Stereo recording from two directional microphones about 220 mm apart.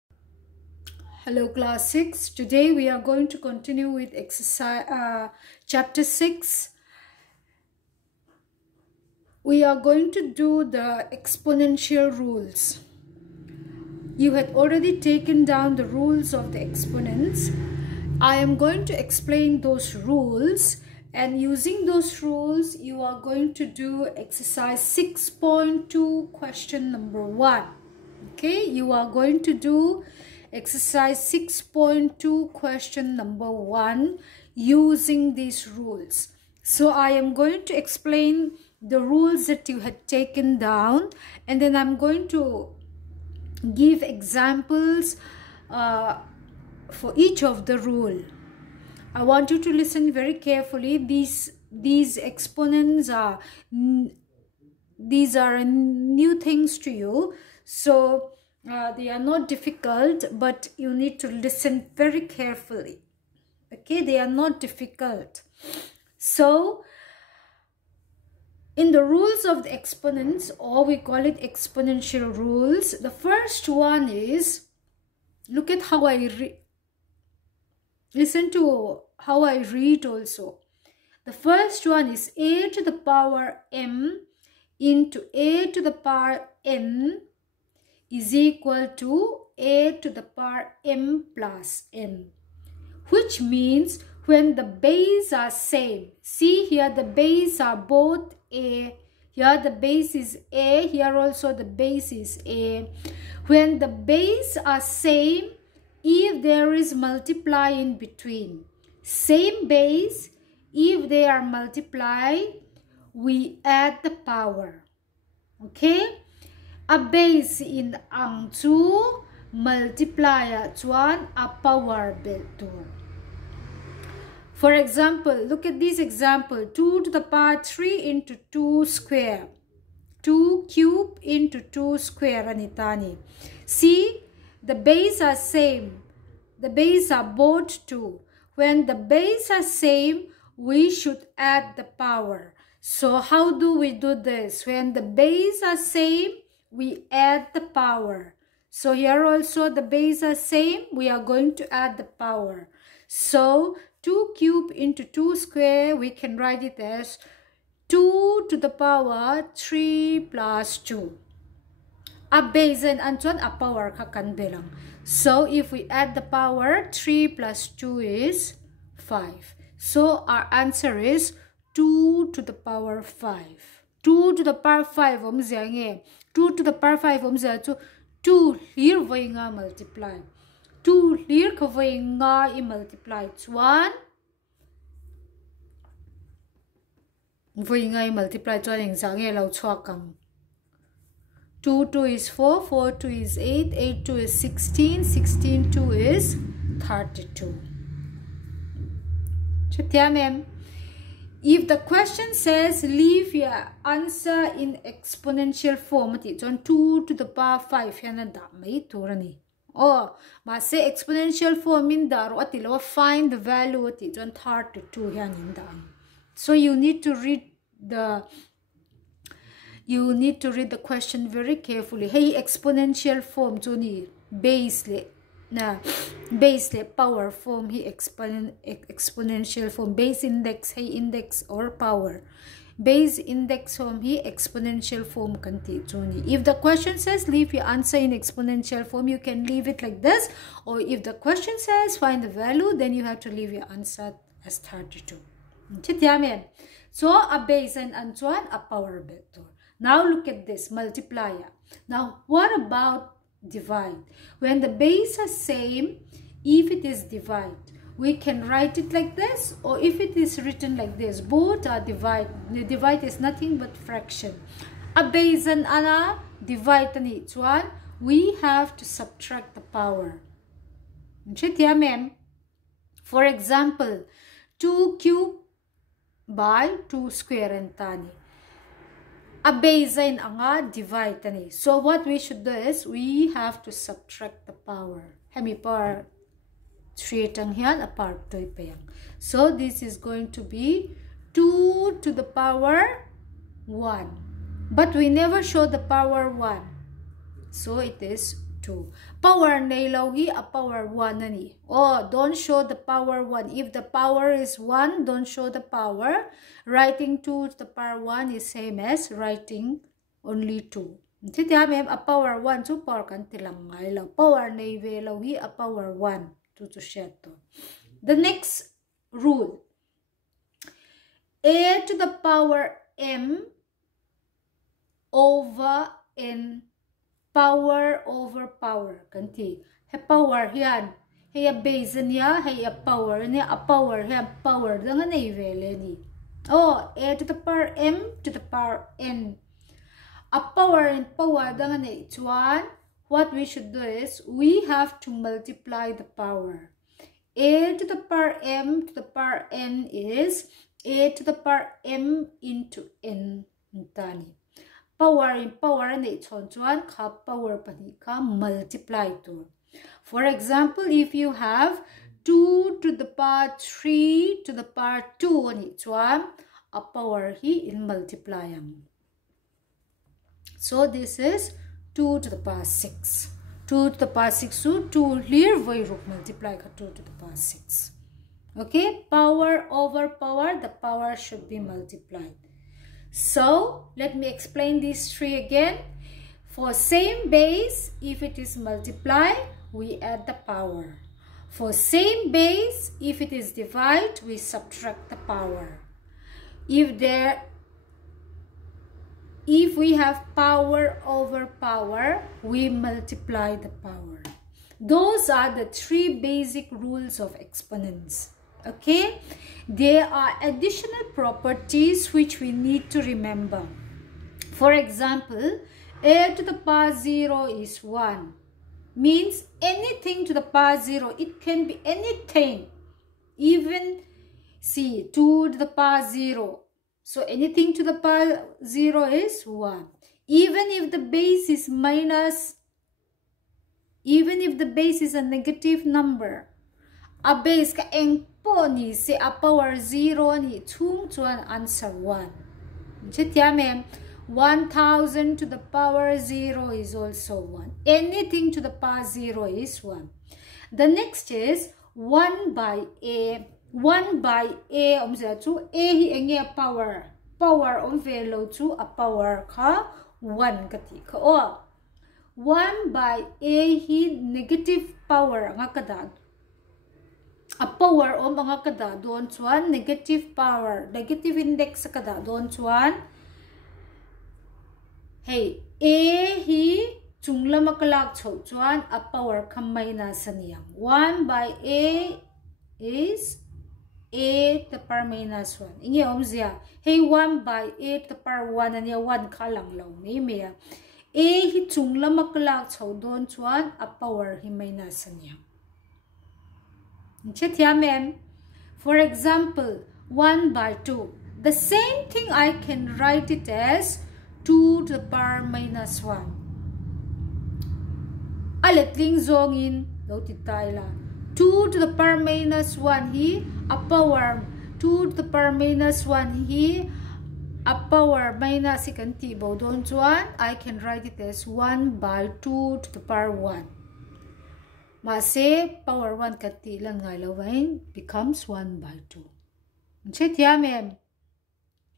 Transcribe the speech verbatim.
Hello class six. Today we are going to continue with exercise uh, chapter six. We are going to do the exponential rules. You had already taken down the rules of the exponents. I am going to explain those rules, and using those rules you are going to do exercise six point two question number one. Okay, you are going to do exercise six point two question number one using these rules. So I am going to explain the rules that you had taken down, and then I'm going to give examples uh, for each of the rule. I want you to listen very carefully. These these exponents are these are new things to you, so Uh, they are not difficult, but you need to listen very carefully. Okay, they are not difficult. So in the rules of the exponents, or we call it exponential rules, the first one is, look at how I read, listen to how I read also. The first one is a to the power m into a to the power n is equal to a to the power m plus n, which means when the base are same, see here the base are both a, here the base is a, here also the base is a. When the base are same, if there is multiply in between, same base, if they are multiplied, we add the power. Okay, a base in ang two multiplier chuan a power bel two. For example, look at this example, two to the power three into two square, two cube into two square anitani. See, the base are same, the base are both two. When the base are same, we should add the power. So how do we do this? When the base are same, we add the power. So here also the base are same, we are going to add the power. So two cube into two square, we can write it as two to the power three plus two. A base and anton a power kakan belang. So if we add the power, three plus two is five. So our answer is two to the power five. two to the power five om ziang two to the power five om zia chu two lir vai nga multiply two lir ka vai nga i multiply chuan vai nga i multiply chuan eng zang e lo chhuak kang two two is four, four two is eight, eight two is sixteen, sixteen two is thirty-two. Chatya ma'am. If the question says leave your answer in exponential form, it's on two to the power five. Or must say exponential form in the find the value it's on thirty-two. So you need to read the you need to read the question very carefully. Hey, exponential form to base na base le power form he exponent exponential form base index he index or power base index form he exponential form kanti chuni. If the question says leave your answer in exponential form, you can leave it like this, or if the question says find the value, then you have to leave your answer as thirty-two. So a base and anchuan a power vector. Now look at this multiplier. Now what about divide? When the base are same, if it is divide, we can write it like this, or if it is written like this, both are divide. The divide is nothing but fraction. A base and ana divide on each one, we have to subtract the power. For example, two cube by two square and tani. A baseline anga divide tani. So what we should do is we have to subtract the power. Hemi par three tang hian a par two payang. So this is going to be two to the power one. But we never show the power one. So it is two. Power nailawi a power one ani. Oh, don't show the power one. If the power is one, don't show the power. Writing two to the power one is same as writing only two. Titiya mem a power one to power kan tilang ngailaw. Power nailawi a power one to to sheto. The next rule. A to the power m over n power over power. Kanti. He power yan. He a base niya. He a power niya. A power. He a power. Dangan na i-vele ni. Oh, a to the power m to the power n. A power and power. Dangan na it's one. What we should do is we have to multiply the power. A to the power m to the power n is a to the power m into n. Tani. Power in power and it's on one ka power panika multiply to. For example, if you have two to the power three to the power two on each one, a power he in multiplying. So this is two to the power six. two to the power six to two here we multiply two to the power six. Okay, power over power, the power should be multiplied. So, let me explain these three again. For same base, if it is multiply, we add the power. For same base, if it is divide, we subtract the power. If there, if we have power over power, we multiply the power. Those are the three basic rules of exponents. Okay, there are additional properties which we need to remember. For example, a to the power zero is one. Means anything to the power zero. It can be anything. Even, see, two to the power zero. So anything to the power zero is one. Even if the base is minus, even if the base is a negative number, a base ka eng po ni si a power zero ni chung chuan answer one. Chitya mem, one thousand to the power zero is also one. Anything to the power zero is one. The next is one by a. one by a om sa chu a hi enge power. Power om velo chu a power ka one kati ka o. one by a hi negative power nga kada. A power o mga kada doon chuan negative power, negative index kada doon chuan hey a hi chungla makalak chho chuan a power kamay na saniyang one by a is a to the power minus one. Inge omzia hey one by a to the power one ania one ka lang law me me a hi chungla makalak chho doon chuan a power hi minus saniyang. For example, one by two. The same thing I can write it as two to the power minus one. Aletling zong in two to the power minus one he a power two to the power minus one he a power minus ikantibo don't one. I can write it as one by two to the power one. Mase power one kati lang ngailawain becomes one by two. Chet yamem.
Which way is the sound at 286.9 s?
45° left (ahead or behind).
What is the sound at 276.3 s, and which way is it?
A woman's voice, 50° left (ahead or behind).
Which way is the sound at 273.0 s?
50° left (ahead or behind).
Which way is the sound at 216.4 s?
50° left (ahead or behind).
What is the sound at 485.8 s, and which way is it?
A woman's voice, 50° left (ahead or behind).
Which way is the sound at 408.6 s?
50° left (ahead or behind).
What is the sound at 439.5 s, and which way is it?
A woman's voice, 50° left (ahead or behind).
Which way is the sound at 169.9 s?
50° left (ahead or behind).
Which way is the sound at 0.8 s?
45° left (ahead or behind).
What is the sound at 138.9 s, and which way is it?
A woman's voice, 50° left (ahead or behind).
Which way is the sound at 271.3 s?
45° left (ahead or behind).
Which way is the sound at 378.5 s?
50° left (ahead or behind).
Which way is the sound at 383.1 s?
50° left (ahead or behind).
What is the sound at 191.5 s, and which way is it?
A woman's voice, 50° left (ahead or behind).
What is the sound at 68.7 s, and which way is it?
A woman's voice, 50° left (ahead or behind).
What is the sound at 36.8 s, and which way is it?
A woman's voice, 50° left (ahead or behind).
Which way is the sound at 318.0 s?
50° left (ahead or behind).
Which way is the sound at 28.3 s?
50° left (ahead or behind).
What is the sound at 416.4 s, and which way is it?
A woman's voice, 45° left (ahead or behind).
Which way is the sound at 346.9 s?
50° left (ahead or behind).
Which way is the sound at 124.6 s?
50° left (ahead or behind).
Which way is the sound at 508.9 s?
50° left (ahead or behind).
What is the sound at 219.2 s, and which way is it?
A woman's voice, 50° left (ahead or behind).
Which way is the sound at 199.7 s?
50° left (ahead or behind).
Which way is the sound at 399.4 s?
50° left (ahead or behind).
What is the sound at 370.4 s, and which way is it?
A woman's voice, 50° left (ahead or behind).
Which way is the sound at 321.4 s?
45° left (ahead or behind).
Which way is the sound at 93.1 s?
50° left (ahead or behind).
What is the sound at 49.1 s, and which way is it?
A woman's voice, 50° left (ahead or behind).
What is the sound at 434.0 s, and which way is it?
A woman's voice, 50° left (ahead or behind).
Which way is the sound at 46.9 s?
50° left (ahead or behind).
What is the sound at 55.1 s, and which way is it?
A woman's voice, 50° left (ahead or behind).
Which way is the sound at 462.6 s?
45° left (ahead or behind).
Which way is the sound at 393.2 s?
50° left (ahead or behind).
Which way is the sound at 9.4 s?
50° left (ahead or behind).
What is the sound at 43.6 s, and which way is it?
A woman's voice, 50° left (ahead or behind).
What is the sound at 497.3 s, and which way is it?
A woman's voice, 50° left (ahead or behind).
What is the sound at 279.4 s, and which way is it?
A woman's voice, 50° left (ahead or behind).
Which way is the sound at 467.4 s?
45° left (ahead or behind).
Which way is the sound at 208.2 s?
50° left (ahead or behind).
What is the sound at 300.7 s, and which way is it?
Speech, 50° left (ahead or behind).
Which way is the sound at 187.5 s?
50° left (ahead or behind).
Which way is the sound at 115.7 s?
50° left (ahead or behind).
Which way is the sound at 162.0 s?
50° left (ahead or behind).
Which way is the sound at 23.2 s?
50° left (ahead or behind).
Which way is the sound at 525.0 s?
50° left (ahead or behind).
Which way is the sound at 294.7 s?
45° left (ahead or behind).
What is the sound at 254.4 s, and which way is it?
A woman's voice, 50° left (ahead or behind).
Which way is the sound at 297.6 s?
50° left (ahead or behind).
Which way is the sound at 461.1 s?
50° left (ahead or behind).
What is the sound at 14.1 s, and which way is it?
Speech, 50° left (ahead or behind).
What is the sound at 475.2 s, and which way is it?
A woman's voice, 45° left (ahead or behind).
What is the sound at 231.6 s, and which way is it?
A woman's voice, 50° left (ahead or behind).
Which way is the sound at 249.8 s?
50° left (ahead or behind).